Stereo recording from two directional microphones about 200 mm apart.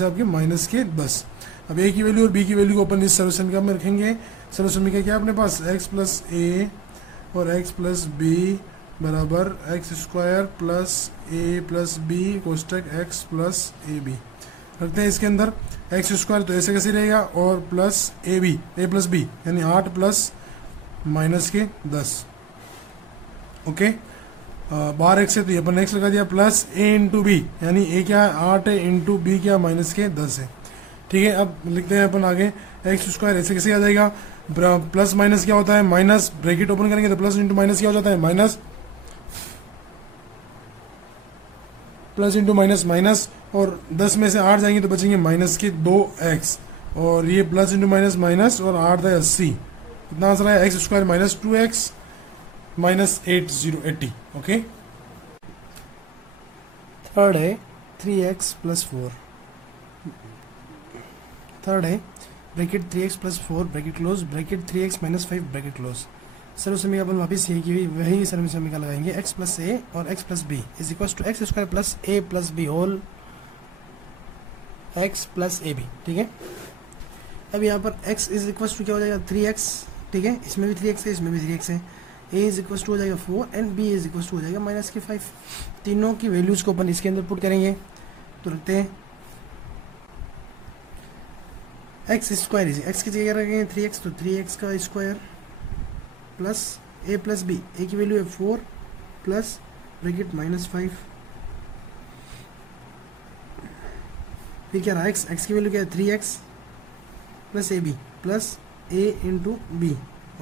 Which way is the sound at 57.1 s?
30° right (ahead or behind).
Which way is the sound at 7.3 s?
55° right (ahead or behind).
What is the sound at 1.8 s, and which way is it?
Speech, 50° right (ahead or behind).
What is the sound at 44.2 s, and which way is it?
Speech, 40° right (ahead or behind).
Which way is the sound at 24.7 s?
45° right (ahead or behind).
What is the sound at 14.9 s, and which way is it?
Speech, 55° right (ahead or behind).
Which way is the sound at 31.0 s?
40° right (ahead or behind).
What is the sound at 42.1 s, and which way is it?
Speech, 30° right (ahead or behind).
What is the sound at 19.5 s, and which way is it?
Speech, 50° right (ahead or behind).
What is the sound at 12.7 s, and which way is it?
Speech, 60° right (ahead or behind).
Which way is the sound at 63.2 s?
40° right (ahead or behind).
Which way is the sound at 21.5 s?
50° right (ahead or behind).